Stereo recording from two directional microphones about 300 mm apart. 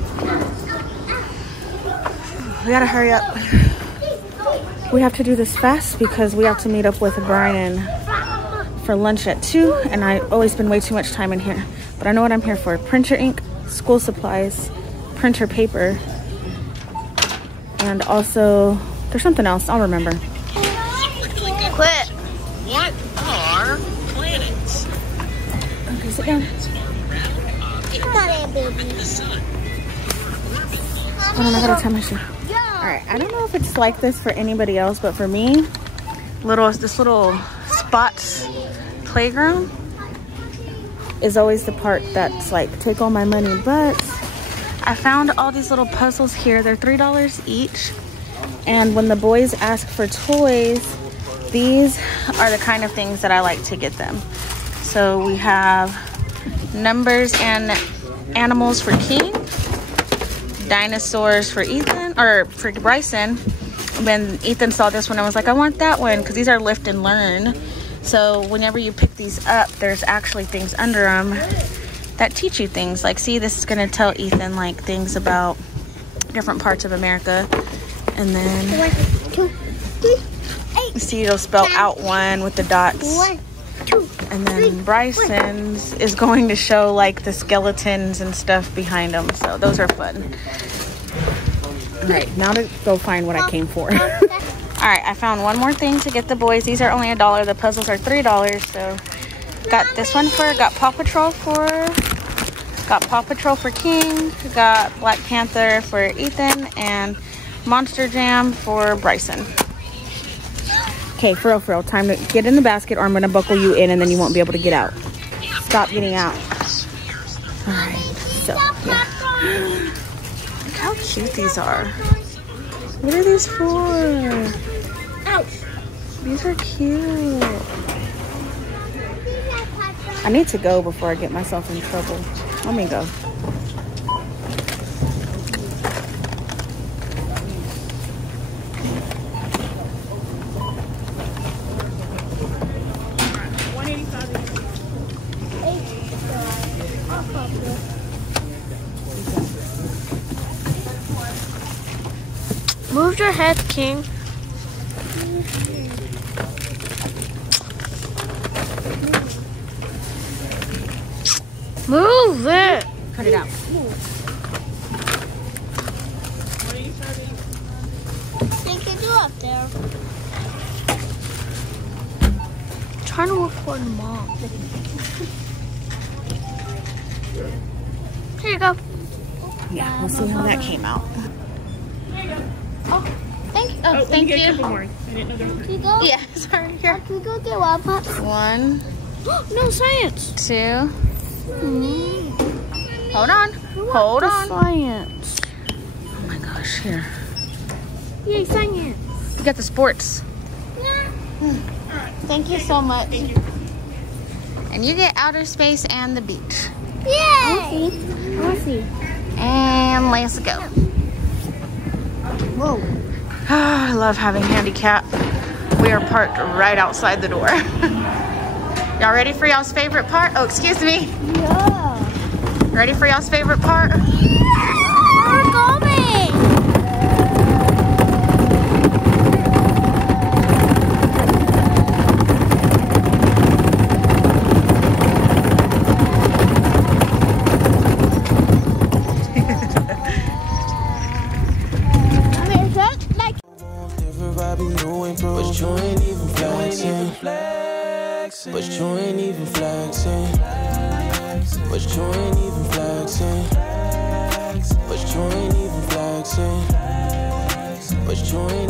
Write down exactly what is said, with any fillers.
We gotta hurry up. We have to do this fast because we have to meet up with Brian for lunch at two, and I always spend way too much time in here. But I know what I'm here for. Printer ink, school supplies, printer paper, and also there's something else. I'll remember. Quit. What are planets? Okay, sit down. Come on, baby. Hold on, I gotta tie my shoe. All right, I don't know if it's like this for anybody else, but for me, little this little spot playground is always the part that's like take all my money. But I found all these little puzzles here. They're three dollars each, and when the boys ask for toys, these are the kind of things that I like to get them. So we have numbers and animals for King, dinosaurs for Ethan, or for Bryson. When Ethan saw this one, I was like, I want that one, because these are lift and learn. So whenever you pick these up, there's actually things under them that teach you things. Like, see, this is going to tell Ethan like things about different parts of America. And then one, two, three, eight, see, it'll spell out one with the dots. One, two, and then Bryson's is going to show like the skeletons and stuff behind them. So those are fun. All right, now to go find what I came for. All right, I found one more thing to get the boys. These are only a dollar. The puzzles are three dollars. So got this one for, got Paw Patrol for, got Paw Patrol for King, got Black Panther for Ethan, and Monster Jam for Bryson. Okay, for real, for real. Time to get in the basket or I'm gonna buckle you in and then you won't be able to get out. Stop getting out. All right, so yeah. Look how cute these are. What are these for? Ouch. These are cute. I need to go before I get myself in trouble. Let me go. Move your head, King. Move it. Cut it out. What are you starting? They can do up there. I'm trying to record Mom. Here you go. Yeah, we'll see how that came out. Oh, thank, oh, oh, thank you. Get a couple more. I didn't know there were three. Go? Yeah, sorry. Here. Can we go get Wild Pops? One. No science. Two. Mm. Hold on. Hold on. Science. Oh my gosh, here. Yay, science. You got the sports. Yeah. Mm. All right. Thank you so much. Thank you. And you get outer space and the beach. Yay! I see. I see. And let's go. Whoa. Oh, I love having handicap. We are parked right outside the door. Y'all ready for y'all's favorite part? Oh, excuse me. Yeah. Ready for y'all's favorite part? We're going. But you ain't even flexing. But you ain't even flexing. But you ain't even flexing. But you ain't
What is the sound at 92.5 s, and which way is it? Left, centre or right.
Speech, centre.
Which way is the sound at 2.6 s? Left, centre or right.
Centre.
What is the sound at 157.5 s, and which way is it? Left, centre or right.
Biting, centre.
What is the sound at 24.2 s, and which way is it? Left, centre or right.
Vehicle, left.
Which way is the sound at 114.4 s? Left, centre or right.
Centre.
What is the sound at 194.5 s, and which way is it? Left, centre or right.
Speech, centre.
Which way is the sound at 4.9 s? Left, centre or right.
Centre.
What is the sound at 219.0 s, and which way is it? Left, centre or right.
Speech, centre.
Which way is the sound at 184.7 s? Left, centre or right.
Left.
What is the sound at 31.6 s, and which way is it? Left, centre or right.
Speech, centre.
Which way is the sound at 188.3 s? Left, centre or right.
Centre.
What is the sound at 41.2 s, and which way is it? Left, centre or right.
Speech, centre.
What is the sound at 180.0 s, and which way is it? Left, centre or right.
Speech, centre.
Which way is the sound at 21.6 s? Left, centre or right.
Centre.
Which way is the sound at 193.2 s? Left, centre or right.
Centre.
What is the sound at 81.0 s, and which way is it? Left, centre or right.
Speech, centre.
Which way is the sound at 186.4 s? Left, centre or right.
Centre.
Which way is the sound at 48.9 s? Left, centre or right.
Centre.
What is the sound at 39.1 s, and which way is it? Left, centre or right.
Speech, centre.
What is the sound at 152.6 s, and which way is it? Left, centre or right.
Vehicle, centre.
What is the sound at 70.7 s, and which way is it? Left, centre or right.
Speech, centre.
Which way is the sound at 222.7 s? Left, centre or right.
Centre.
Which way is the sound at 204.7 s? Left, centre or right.
Centre.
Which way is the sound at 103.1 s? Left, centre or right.
Centre.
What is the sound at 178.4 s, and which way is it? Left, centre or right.
Speech, centre.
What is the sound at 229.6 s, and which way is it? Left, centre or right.
Vehicle, centre.